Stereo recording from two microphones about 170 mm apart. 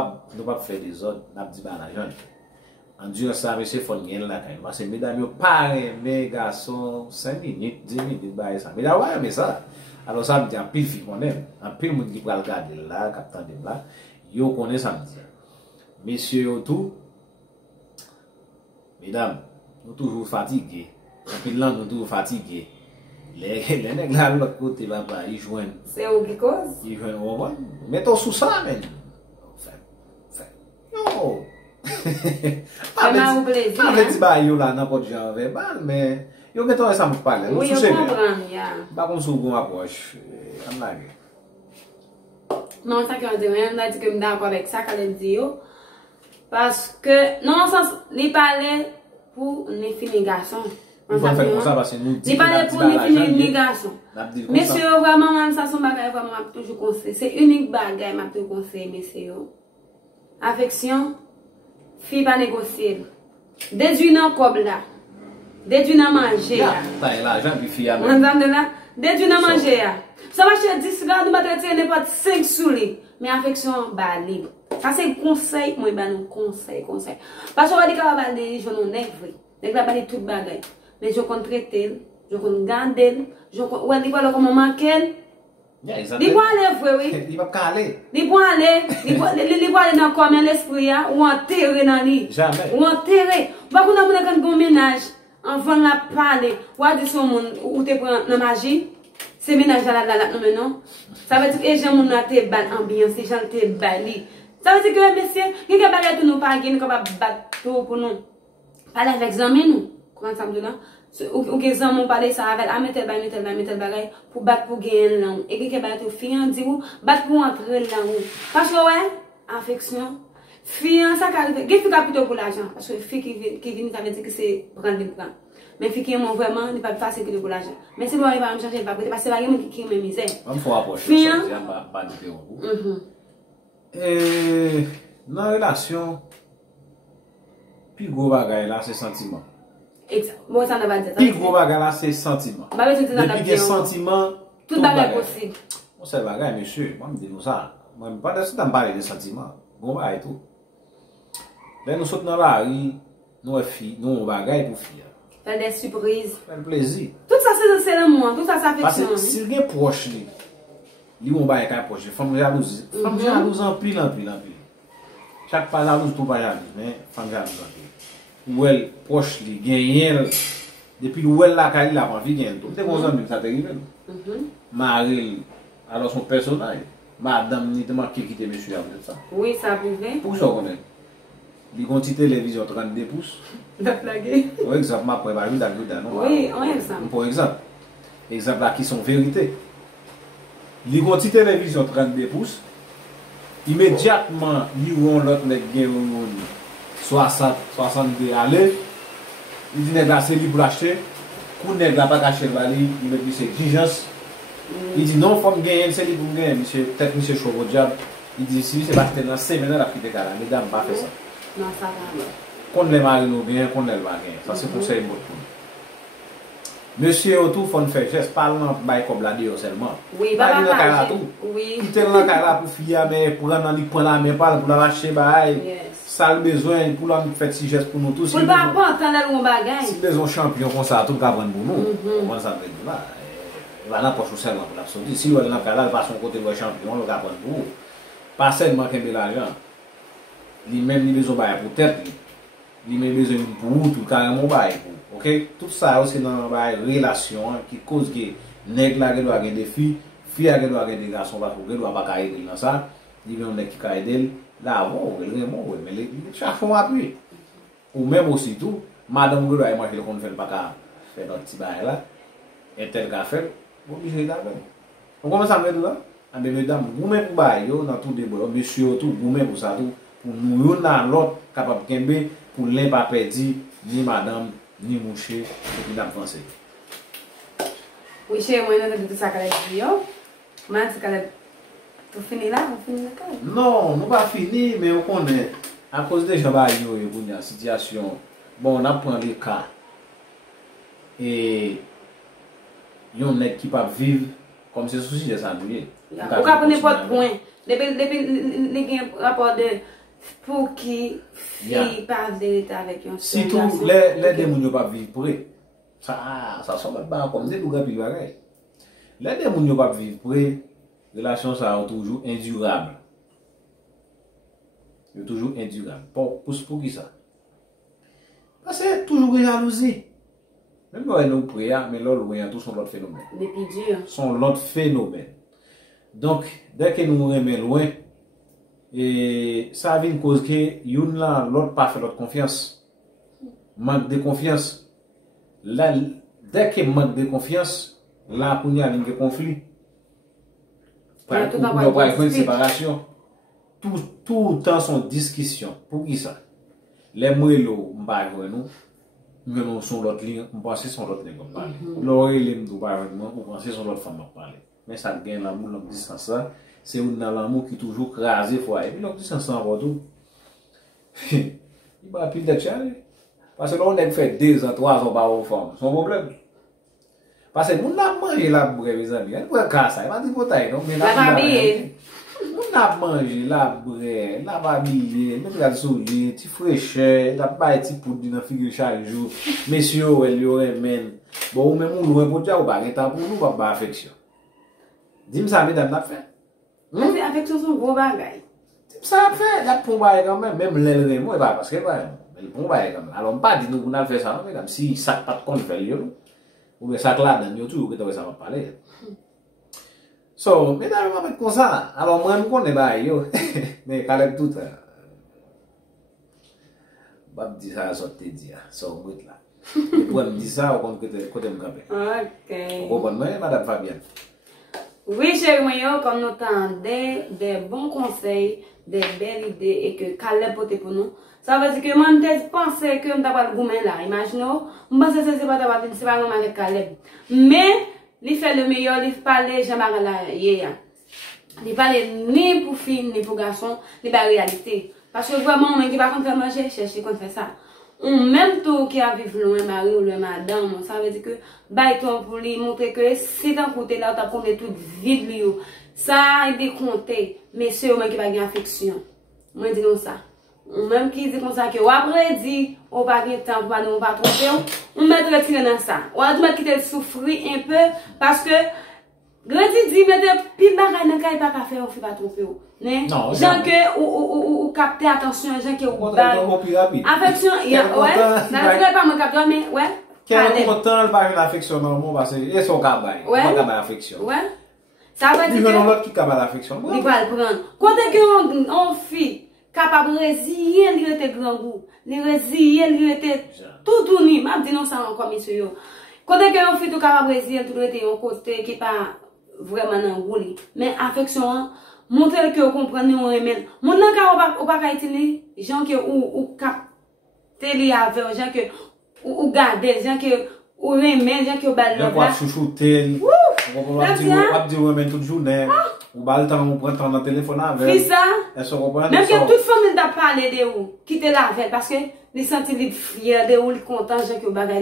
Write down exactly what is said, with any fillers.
nous pas faire des ordres, n'a dit ba l'argent. En disant ça, monsieur faut gagner la caille. Parce que mesdames, yo pas aimer garçon cinq minutes, dix minutes ba ça. Mais là ouais, mais ça. Alors ça me dit en pile fi connaît, en pile monde qui va regarder là, captant de là, yo connaît ça me dit. Messieurs yo tout, mesdames, nous toujours fatigués. En pile là nous toujours fatigués. Les les nèg là l'autre côté là-bas, ils joignent. C'est au qui cause? Ils joignent au mettons sous ça men. Yo. Ah, mais un plaisir. Avec dit ba yo là n'importe genre verbal mais yo mettons ça me parler. Oui, je comprends ya. Pas comme sous bon approche. Am la. Non, ça que on dit même là dit que me d'accord avec ça qu'elle dit yo parce que non sens li parler pour les filles garçons. On va faire comme ça parce que nous dit parler pour les filles garçons. Monsieur vraiment même ça son bagage vraiment toujours conseil. C'est unique bagage m'a toujours conseil monsieur. Affection fille pas négocier. Déduit dans cob là. Déduit dans manger là. Ça l'argent puis fille à moi. Madame de là, déduit dans manger là. Ça va chez dix gars nous pas tirer n'importe cinq sous lui. Mais affection ba libre. Ça c'est conseil, moi ba nous conseil, conseil. Parce que on va dire qu'on va dire je non nèg vrai. Nèg la pas tout bagay. Mais je compte traiter, je compte garder, je compte ouais, il va comment manquer. Il va aller vrai oui. Il va caler. Il va aller, il va il va aller dans comme l'esprit ou enterrer dans lui. Jamais. Ou enterrer. Va qu'on a mon quand ménage, enfant la parler, ou a dit son monde ou te prend dans magie. C'est ménage à la la non non. Ça veut dire que j'aime mon te bal ambiance, j'en te bali. Ça veut dire que monsieur, qui que bagarre tout nous pas gagne capable battre tout pour nous. Parler avec amis nous. Comment ça me dit là? Ou que les hommes parler ça avec ametel ba metel ba metel bagay pour battre pour gagner là et que que ba tout fian dit ou battre pour entrer là parce que ouais affection fian ça arrive qui fait capitaux pour l'argent parce que fille qui qui vient ça veut dire que c'est prendre des prendre mais fille qui aime vraiment n'est pas facile que pour l'argent mais c'est moi il va me changer pas parce que c'est vraiment qui qui me misère on faut approcher ça pas pas de vous euh dans relation puis gros bagay là c'est sentiment. Bon, ça n'a pas dit. Puis gros bagage là c'est sentiment. Depuis des sentiments tout bagage possible. On sait bagage monsieur, moi me dis nous ça. Moi pas de ça parler de sentiments. Gros bagage tout. Là nous sautons dans la rue, nous filles, nous bagage pour filles. Faire des surprises. Faire plaisir. Tout ça c'est l'amour, tout ça ça fait. Parce que si il est proche lui, lui on bagage proche, femme jalouse, femme jalouse en pile en pile en pile. Chaque pas jalouse tout pas jalouse, mais femme jalouse en pile. Ou elle proche li gagne depuis où elle la caille la envie gagne tout c'est comme ça ça t'arrive mhm Marie alors son personnage madame ni te marqué quitter monsieur avec ça oui ça arrive pour ça connaît li gon petite télévision trente-deux pouces la blague oui exemple m'a pas vu dans non oui on exemple pour exemple exemple là qui sont vérité li gon petite télévision trente-deux pouces immédiatement li on l'autre nèg gagne soixante, soixante-deux allez, il dit nèg c'est libre pour acheter, pour nèg pas cacher le bali, il me dit c'est exigence. Il dit non, faut me gagner, c'est libre pour gagner, monsieur, peut-être monsieur chaud au diable. Il dit si c'est parce que dans cinq minutes la petite gars, mesdames pas faire ça. Non, ça va. Qu'on les marie nous bien, qu'on les va gagner. Ça c'est conseil pour nous. Monsieur autour faut faire geste, pas non bail comme la dire seulement. Oui, pas dans la tout. Oui. Il tient dans la pour fier mais pour prendre dans prendre la main pas pour la lâcher bail. Ça le besoin pour la faire si geste pour nous tous. Pour pas entendre le bagage. Si besoin champion comme ça tout va prendre pour nous. Comment ça veut dire là? Va dans poche seulement pour la sortir. Si on dans là pas son côté le champion, on va prendre pour vous. Pas seulement qu'il de l'argent. Lui même il besoin bail pour tête. Lui même besoin pour tout carrément bail pour. OK, tout ça aussi dans la relation qui cause que nèg la doit avoir des filles, fille la doit avoir des garçons parce que doit pas aider dans ça. Il vient nèg qui aider là bon, il est bon mais les chaque fois appui. ou même aussi tout, madame Goudoy moi je qu'on fait pas qu'à faire notre petit bail là, et tel qu'a fait, obligé d'aller. On commence à mettre là, à mesdames, vous même bail yo dans tout débat, monsieur tout, vous même pour ça tout, pour nous dans l'autre capable kembe pour l'un pas perdu ni madame ni monsieur et puis d'avancer. Oui, chez moi on a tout ça calé yo. Maintenant calé tout fini là, on finit là. Non, nous pas fini mais on connaît à cause des gens ba yo yo une situation. Bon, on a prend les cas. Et yon nèg qui pas vivre comme c'est souci de santé. On ka prendre n'importe point. Depuis depuis les rapport de pour qui fille pas vérité avec un si tout les les démons ne pas vivre près ça ça sont pas comme des bouga puis pareil les démons ne pas vivre près relation ça toujours indurable c'est toujours indurable pour pour pour qui ça parce que toujours jalousie même quand nous prions mais là loin tout son l'autre phénomène les plus dur sont l'autre phénomène donc dès que nous remet loin et ça a une cause que yon là l'autre pas fait l'autre confiance manque de confiance là dès que manque de confiance là pour y a un conflit par exemple une séparation tout tout temps son discussion pour qui ça les moello m'pa nous nous sont l'autre ligne on pense son l'autre ligne comme parler l'oreille les nous pas vraiment on pense son l'autre femme parler mais ça gagne l'amour longue distance ça c'est un l'amour qui toujours crasé foyer. Et puis, l'autre distance en tout. Il va pile de challenge. Parce que là, on a fait deux ans, trois ans par enfant. C'est un problème. Parce que nous avons mangé la bourre, mes amis. Elle peut casser, elle va dire bataille, non? Mais la famille. Nous avons mangé la bourre, la famille, nous avons soulier, petit fraîcheur, la paille, petit poudre dans la figure chaque jour. Messieurs, elle y aurait même. Bon, même nous, nous, pour dire, on va pas pour nous, on va pas affection. Dis-moi ça, mesdames, n'a fait. Hmm? Avec tout son gros bagage. Ça fait, il y a pour bagage quand même, même l'aile moi pas parce que elle bon bagage quand même. Alors on pas dit nous on faire ça mesdames si ça pas de compte faire yo ou bien ça là dans YouTube que ça va parler. So, mesdames on va mettre comme ça. Alors moi me connais ba yo mais calme tout. Bah dit ça ça te dit so good là. Pour me dire ça on côté côté me camper. OK. Vous comprenez madame Fabienne? Oui, chérie, moi, comme nous entendons des bons conseils, des belles idées et que Caleb pote pour nous, ça veut dire que moi, je pense que nous avons le gourmet là. Imaginons, je pense que ce n'est pas c'est pas vraiment avec Caleb. Mais, il fait le meilleur, il parle, Jean-Marie là, hier. Il parle ni pour filles, ni pour garçons, ni pour la réalité. Parce que vraiment, on ne peut pas faire manger, chercher qu'on fait ça. Ou même tout qui a vécu loin mari ou le madame, ça veut dire que bail ton pour lui montrer que si d'un côté là t'as compté toute vide lui ça il dit compter mais c'est au même qui pas gain affection moi dis nous ça ou même qui dit comme ça que ou après dit on pas gain temps pour nous pas tromper on mettre retirer dans ça ou a mettre quitter souffrir un peu parce que grandi dit mettre pile bagage dans caille pas ka faire on fait pas tromper né gens que ou ou ou capter attention gens que ou affection ouais ça ne pas me capter mais ouais quel content pas une affection normal parce que et son cabaye pas cabaye affection ouais ça veut dire que l'autre qui cabaye affection il va le prendre quand que on fille capable résilier il était grand goût il résilier il était tout tout ni m'a dit non ça encore monsieur quand que on fille tout capable résilier tout était un côté qui pas vraiment dans goût mais affection montrer que vous comprenez on remet mon nan ka ou pas ka utiliser gens que ou ou capter li avec gens que ou garder gens que ou remet gens que ou bal là ou chouchouter on va dire on va dire remet toute journée ou bal temps on prend temps dans téléphone avec c'est ça elle se comprend même que toute famille t'a parlé de ou qui te la avec parce que les sentir fier de ou content gens que ou bagay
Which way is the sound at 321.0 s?
25° left (ahead or behind).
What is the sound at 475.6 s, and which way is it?
Speech, 30° left (ahead or behind).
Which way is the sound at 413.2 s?
20° left (ahead or behind).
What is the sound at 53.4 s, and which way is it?
A man's voice, 10° right (ahead or behind).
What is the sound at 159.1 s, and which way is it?
Speech, 25° left (ahead or behind).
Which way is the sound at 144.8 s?
10° right (ahead or behind).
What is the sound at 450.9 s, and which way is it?
A woman's voice, 10° right (ahead or behind).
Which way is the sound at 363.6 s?
25° left (ahead or behind).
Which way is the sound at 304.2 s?
25° left (ahead or behind).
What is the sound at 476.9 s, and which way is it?
A woman's voice, 5° right (ahead or behind).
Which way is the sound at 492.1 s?
10° right (ahead or behind).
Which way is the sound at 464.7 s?
5° right (ahead or behind).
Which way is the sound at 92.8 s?
10° right (ahead or behind).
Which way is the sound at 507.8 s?
10° right (ahead or behind).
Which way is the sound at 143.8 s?
25° left (ahead or behind).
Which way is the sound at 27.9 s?
25° left (ahead or behind).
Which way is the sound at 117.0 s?
10° right (ahead or behind).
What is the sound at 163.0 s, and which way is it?
Speech, 25° left (ahead or behind).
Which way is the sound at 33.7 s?
25° left (ahead or behind).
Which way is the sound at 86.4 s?
10° right (ahead or behind).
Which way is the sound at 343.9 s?
25° left (ahead or behind).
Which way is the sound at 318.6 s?
30° left (ahead or behind).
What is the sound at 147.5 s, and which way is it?
Speech, 30° left (ahead or behind).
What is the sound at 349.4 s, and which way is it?
Speech, 25° left (ahead or behind).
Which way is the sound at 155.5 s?
10° right (ahead or behind).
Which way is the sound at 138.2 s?
20° left (ahead or behind).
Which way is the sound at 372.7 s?
25° left (ahead or behind).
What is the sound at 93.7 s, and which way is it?
A woman's voice, 10° right (ahead or behind).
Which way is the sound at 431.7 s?
5° right (ahead or behind).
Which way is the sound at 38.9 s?
25° left (ahead or behind).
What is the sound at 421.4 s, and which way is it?
A woman's voice, 10° right (ahead or behind).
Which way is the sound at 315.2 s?
25° left (ahead or behind).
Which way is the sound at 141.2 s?
25° left (ahead or behind).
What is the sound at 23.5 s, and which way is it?
Speech, 25° left (ahead or behind).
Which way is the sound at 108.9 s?
10° right (ahead or behind).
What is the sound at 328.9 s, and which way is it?
Speech, 25° left (ahead or behind).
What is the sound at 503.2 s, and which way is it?
Speech, 5° right (ahead or behind).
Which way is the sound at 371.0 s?
5° right (ahead or behind).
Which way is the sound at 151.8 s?
25° left (ahead or behind).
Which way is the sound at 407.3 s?
25° left (ahead or behind).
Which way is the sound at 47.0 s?
10° right (ahead or behind).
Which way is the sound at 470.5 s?
25° left (ahead or behind).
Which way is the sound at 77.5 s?
5° right (ahead or behind).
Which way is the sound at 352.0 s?
20° left (ahead or behind).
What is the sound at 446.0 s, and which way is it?
A woman's voice, 10° right (ahead or behind).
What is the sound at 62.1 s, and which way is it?
A man's voice, 10° right (ahead or behind).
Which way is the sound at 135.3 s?
25° left (ahead or behind).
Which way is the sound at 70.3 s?
5° right (ahead or behind).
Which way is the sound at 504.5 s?
20° left (ahead or behind).